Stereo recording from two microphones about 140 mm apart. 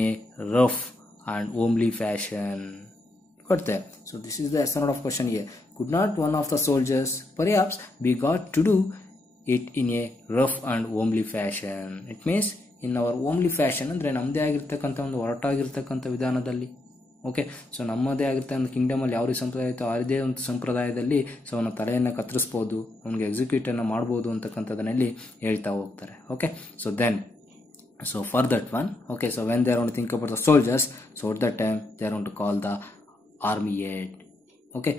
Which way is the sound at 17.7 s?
5° left (ahead or behind).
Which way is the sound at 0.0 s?
10° left (ahead or behind).